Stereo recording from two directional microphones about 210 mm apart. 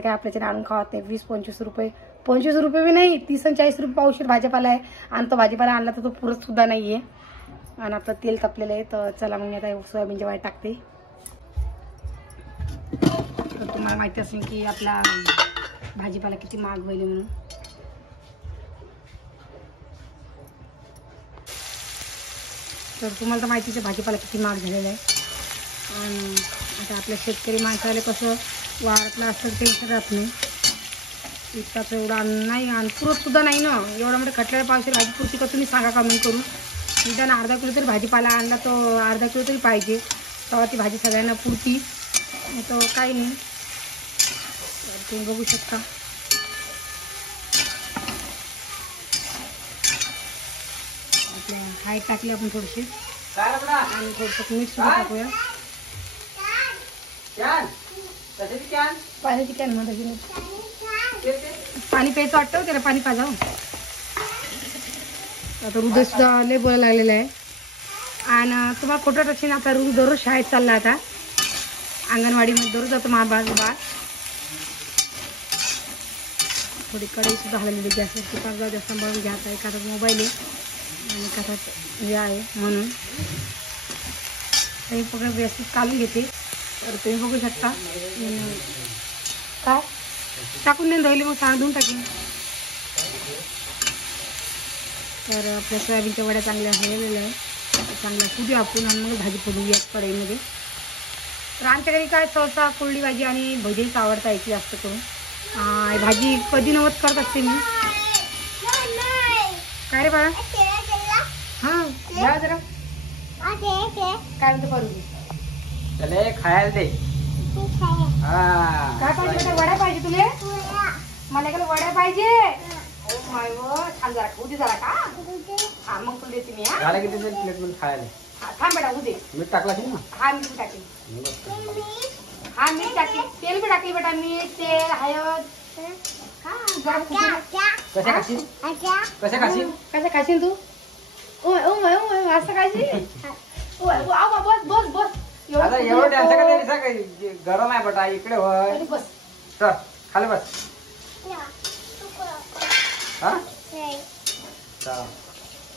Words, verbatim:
काय आपल्याच्याने आणून खावत नाही. वीस पंचवीस रुपये पंचवीस रुपये बी नाही, तीस आणि चाळीस रुपये पावशेर भाजीपाला आहे. आणि तो भाजीपाला आणला तर तो पुरत सुद्धा नाहीये. आणि आता तेल तापलेलं आहे. तर चला मग मी आता सोयाबीनची वाट टाकते. तर तुम्हाला माहिती असेल की आपला भाजीपाला किती महाग होईल म्हणून. तर तुम्हाला तर माहितीच आहे भाजीपाला किती महाग झालेला आहे. आणि आता आपल्या शेतकरी माणसाला कसं वारातलं असं टेन्शन राहत नाही. इतकाच एवढा नाही आणि पुरत सुद्धा नाही ना. एवढा मोठे खटलेल्या पावशेर भाजी पुरती का तुम्ही सांगा कमेंट करून. निदान अर्धा किलो तरी भाजीपाला आणला तर अर्धा किलो तरी पाहिजे, तेव्हा ती भाजी सगळ्यांना पुरती. तर काही नाही, तुम्ही बघू शकता. आपल्या हाईट टाकली आपण थोडीशी आणि थोडंसं मीठ सुद्धा टाकूया. पाण्याची कॅन म्हणून पाणी प्यायचं वाटतं त्याला, पाणी पाजाव. आता हृदय सुद्धा लय बोलायला लागलेलं आहे. आणि तुम्हाला खोटं टक्शन आपला हृदय दररोज शाळेत चालला. आता अंगणवाडीमध्ये दररोज जातो महाबाळ बाळ. थोडी कढई सुद्धा हलवलेली गॅसवरती, पाच जास्त सांभाळून घ्यायचा. एक हातात मोबाईल आहे आणि एक हातात हे आहे म्हणून काही पकड व्यवस्थित काढून घेते. तर तुम्ही बघू शकता. काय टाकून नाही राहिली मग सांडून टाकेन. तर आपल्या सोयाबीनच्या वड्या चांगल्या झालेल्या आहे. चांगल्या कुठे आपण आणि मग भाजी फोडूया कढईमध्ये. तर आमच्या घरी काय सहसा कोरडी भाजी आणि भजीच आवडता याची जास्त करून. भाजी कधी नवत करत असते मी. काय रे बाळा? हां या जरा. काय म्हणतो करू चले खायला दे. काय पाहिजे? वड्या पाहिजे तुला? मला इकडे वड्या पाहिजे. माय व छान जरा खाऊ दे जरा का. हा मग तुला देते मी. हा किती प्लेट मध्ये खायला. थांब बेटा होऊ दे. मीठ टाकला की ना? हा मीठ टाकेल. हा मीठ टाकेल. तेल भी टाकली बेटा. मीठ तेल हळद. हा जरा कशा खाशील? कशा खाशील? कशा खाशील तू? ओय ओय ओय असं खाशील? ओय आवा बस बस बस. आता एवढं डान्स करायला सगळी गरम आहे बेटा. इकडे होय बस. चल खाली बस. हा चल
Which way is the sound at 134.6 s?
Centre (ahead or behind).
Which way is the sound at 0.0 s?
10° right (ahead or behind).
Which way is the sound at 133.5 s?
Centre (ahead or behind).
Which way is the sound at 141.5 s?
35° left (ahead or behind).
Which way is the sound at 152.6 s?
Centre (ahead or behind).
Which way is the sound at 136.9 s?
Centre (ahead or behind).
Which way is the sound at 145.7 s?
5° left (ahead or behind).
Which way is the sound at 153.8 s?
Centre (ahead or behind).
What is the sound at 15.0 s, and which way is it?
Dishes, centre (ahead or behind).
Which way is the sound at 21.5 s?
Centre (ahead or behind).